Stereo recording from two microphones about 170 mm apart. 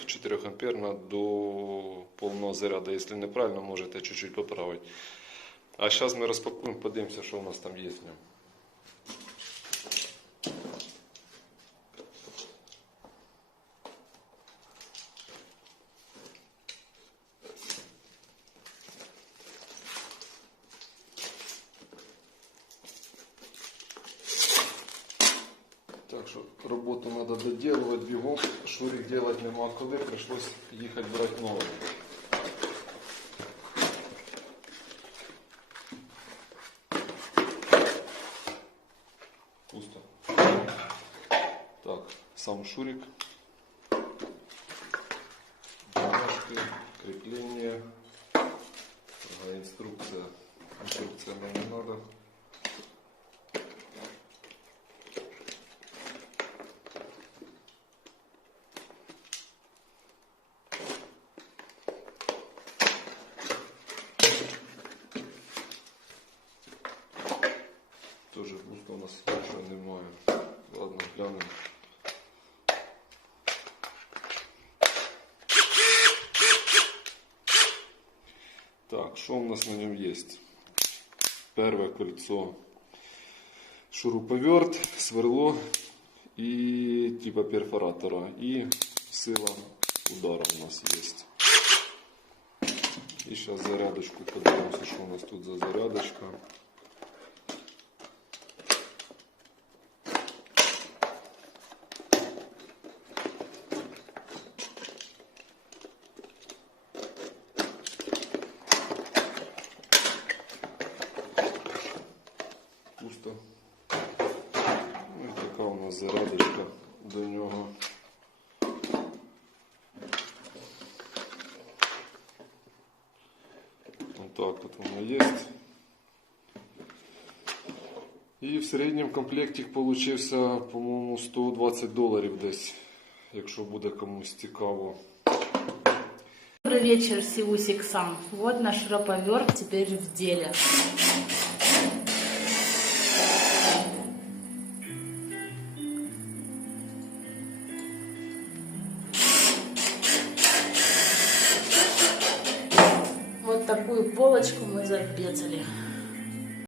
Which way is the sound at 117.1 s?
50° left (ahead or behind).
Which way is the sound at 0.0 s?
Centre (ahead or behind).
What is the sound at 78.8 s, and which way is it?
Speech, 55° left (ahead or behind).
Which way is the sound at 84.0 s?
45° left (ahead or behind).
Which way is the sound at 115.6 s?
55° left (ahead or behind).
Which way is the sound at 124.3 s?
40° left (ahead or behind).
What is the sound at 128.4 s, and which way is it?
Speech, 50° left (ahead or behind).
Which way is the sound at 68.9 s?
55° left (ahead or behind).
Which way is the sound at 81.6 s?
55° left (ahead or behind).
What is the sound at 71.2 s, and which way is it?
Speech, 50° left (ahead or behind).